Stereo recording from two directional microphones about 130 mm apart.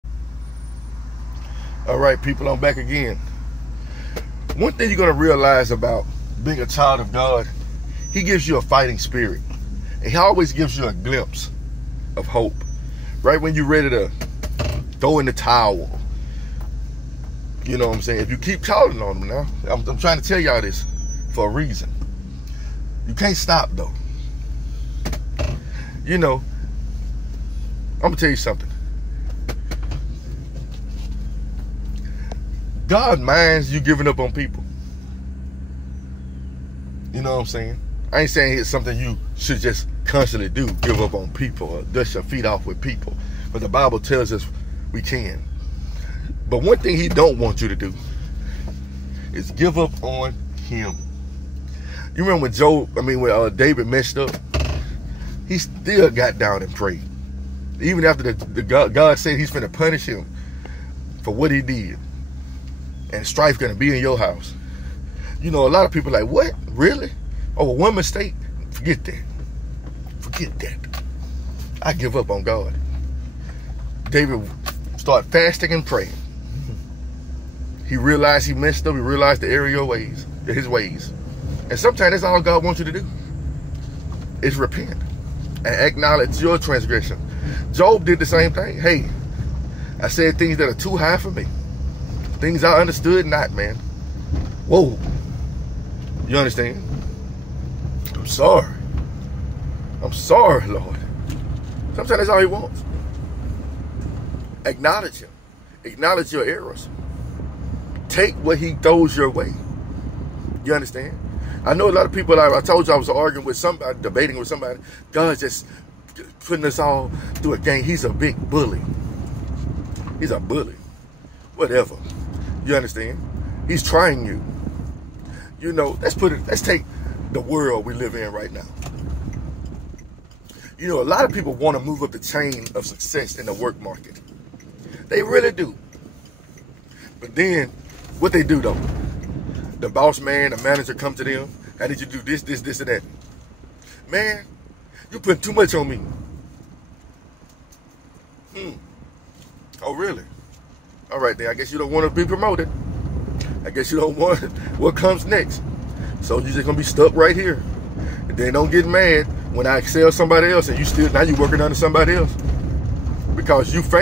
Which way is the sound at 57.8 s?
10° left (ahead or behind).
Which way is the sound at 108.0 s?
15° left (ahead or behind).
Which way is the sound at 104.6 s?
10° left (ahead or behind).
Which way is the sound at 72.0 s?
Centre (ahead or behind).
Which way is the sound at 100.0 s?
10° left (ahead or behind).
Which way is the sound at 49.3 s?
5° left (ahead or behind).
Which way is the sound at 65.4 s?
10° right (ahead or behind).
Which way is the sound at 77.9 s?
10° left (ahead or behind).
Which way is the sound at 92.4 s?
10° left (ahead or behind).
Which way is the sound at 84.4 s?
10° left (ahead or behind).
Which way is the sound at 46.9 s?
Centre (ahead or behind).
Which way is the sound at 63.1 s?
5° right (ahead or behind).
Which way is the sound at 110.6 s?
15° left (ahead or behind).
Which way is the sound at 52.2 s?
20° left (ahead or behind).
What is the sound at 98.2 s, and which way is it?
Speech, 15° left (ahead or behind).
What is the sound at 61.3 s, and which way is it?
Speech, 5° left (ahead or behind).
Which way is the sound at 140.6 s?
15° left (ahead or behind).